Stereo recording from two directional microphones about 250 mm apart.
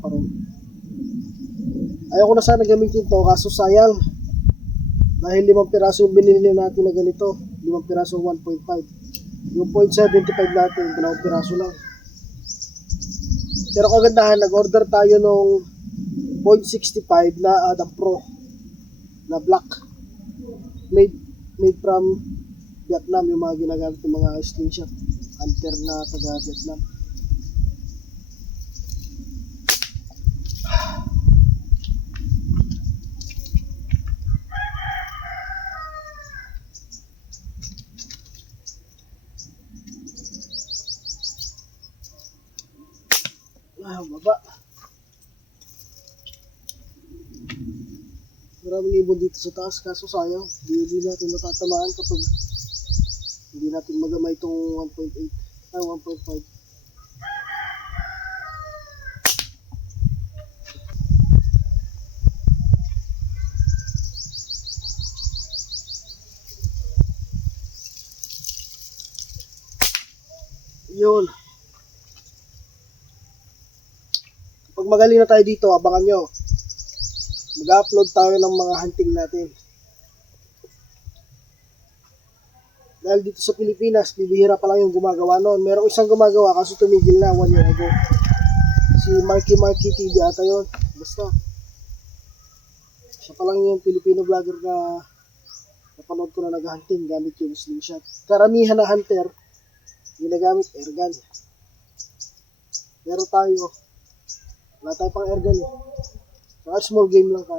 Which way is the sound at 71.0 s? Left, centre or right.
Centre.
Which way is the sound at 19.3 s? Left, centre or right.
Centre.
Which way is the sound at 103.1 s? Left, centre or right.
Centre.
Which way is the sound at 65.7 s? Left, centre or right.
Right.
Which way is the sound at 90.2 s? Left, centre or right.
Centre.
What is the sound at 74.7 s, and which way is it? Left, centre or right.
Speech, centre.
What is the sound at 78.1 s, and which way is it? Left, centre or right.
Bird, centre.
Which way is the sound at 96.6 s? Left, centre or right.
Centre.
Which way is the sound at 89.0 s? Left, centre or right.
Centre.